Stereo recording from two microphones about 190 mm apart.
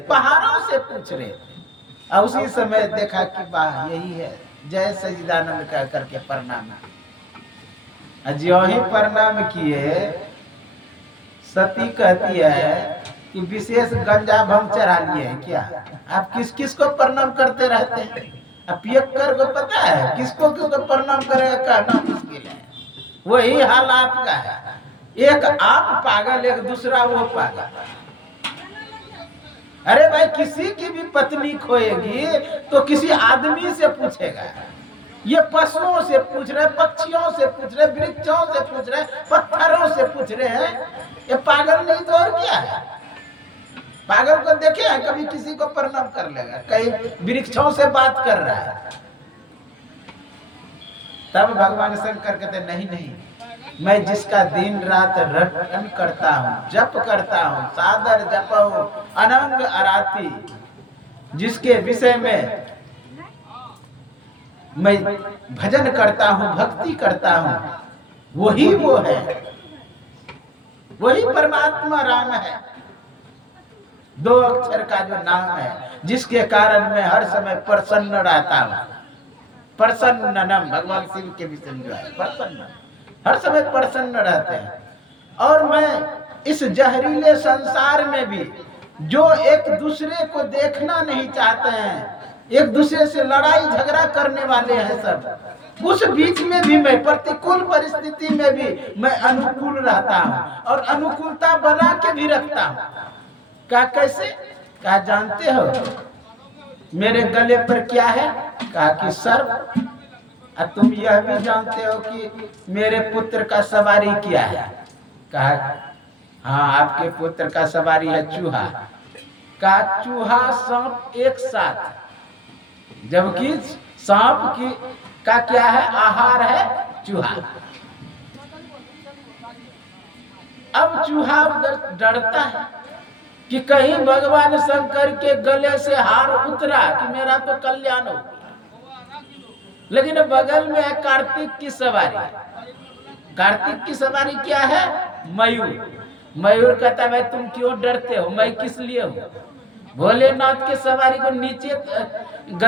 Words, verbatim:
पहाड़ों से पूछ रहे थे और उसी समय देखा कि वाह यही है, जय सच्चिदानंद कह करके प्रणाम किए। जो ही प्रणाम किए, सती कहती है कि विशेष गंजा भंग चढ़ा लिए हैं क्या? आप किस किस को प्रणाम करते रहते हैं? अब पियक्कर को पता है किसको किसको प्रणाम करेगा, कहना मुश्किल है। वही हाल आपका है, एक आप पागल एक दूसरा वो पागल। अरे भाई किसी की भी पत्नी खोएगी तो किसी आदमी से पूछेगा, ये पशुओं से पूछ रहे, पक्षियों से पूछ रहे, वृक्षों से पूछ रहे, पत्थरों से पूछ रहे हैं। ये पागल नहीं तो और क्या है? पागल को देखे हैं कभी किसी को प्रणाम कर लेगा? कहीं वृक्षों से बात कर रहा है। तब भगवान शंकर कहते नहीं नहीं, मैं जिसका दिन रात रटन करता हूँ, जप करता हूँ, सादर जपो अनंग आराती, जिसके विषय में मैं भजन करता हूँ, भक्ति करता हूँ, वही वो है, वही परमात्मा राम है। दो अक्षर का जो नाम है, जिसके कारण मैं हर समय प्रसन्न रहता हूँ। प्रसन्नम भगवान शिव के विषय में जो है, प्रसन्न, हर समय प्रसन्न रहते हैं। और मैं इस जहरीले संसार में भी जो एक दूसरे को देखना नहीं चाहते हैं, एक दूसरे से लड़ाई झगड़ा करने वाले हैं सब, उस बीच में भी मैं प्रतिकूल परिस्थिति में भी मैं अनुकूल रहता हूँ और अनुकूलता बना के भी रखता हूँ। क्या कैसे? क्या जानते हो मेरे गले पर क्या है? कहा कि सर्प। और तुम यह भी जानते हो कि मेरे पुत्र का सवारी क्या है? कहा हाँ आपके पुत्र का सवारी है चूहा। कहा चूहा सांप एक साथ, जबकि सांप की का क्या है? आहार है चूहा। अब चूहा डरता है कि कहीं भगवान शंकर के गले से हार उतरा कि मेरा तो कल्याण हो। लेकिन बगल में है कार्तिक की सवारी। कार्तिक की सवारी क्या है? मयूर। मयूर कहता है तुम क्यों डरते हो, मैं किस लिए हूँ? भोलेनाथ के सवारी को नीचे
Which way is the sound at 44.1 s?
Centre (ahead or behind).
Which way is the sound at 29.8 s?
5° left (ahead or behind).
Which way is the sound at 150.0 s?
5° left (ahead or behind).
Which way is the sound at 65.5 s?
Centre (ahead or behind).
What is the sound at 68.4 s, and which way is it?
A man's voice, 5° left (ahead or behind).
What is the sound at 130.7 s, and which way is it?
Speech, 5° left (ahead or behind).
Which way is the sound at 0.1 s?
5° left (ahead or behind).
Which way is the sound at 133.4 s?
5° left (ahead or behind).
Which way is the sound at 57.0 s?
5° left (ahead or behind).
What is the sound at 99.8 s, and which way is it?
A man's voice, 5° left (ahead or behind).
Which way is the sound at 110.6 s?
5° left (ahead or behind).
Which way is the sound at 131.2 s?
Centre (ahead or behind).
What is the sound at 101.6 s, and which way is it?
A man's voice, 5° left (ahead or behind).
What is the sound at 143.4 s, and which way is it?
Speech, 5° left (ahead or behind).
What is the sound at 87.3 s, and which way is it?
A woman's voice, 5° left (ahead or behind).